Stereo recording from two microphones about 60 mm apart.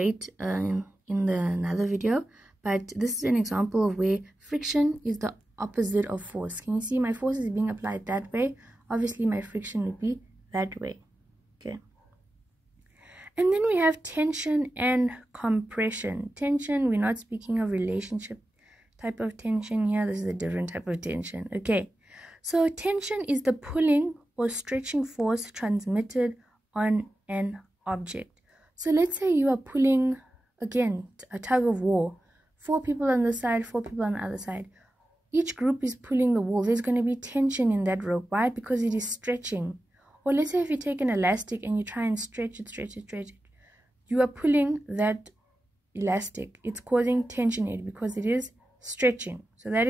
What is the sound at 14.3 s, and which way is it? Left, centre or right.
Speech, centre.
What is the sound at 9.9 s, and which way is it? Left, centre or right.
Speech, right.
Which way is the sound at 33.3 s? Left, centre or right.
Right.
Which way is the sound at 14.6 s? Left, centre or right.
Right.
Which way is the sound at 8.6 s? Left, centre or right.
Right.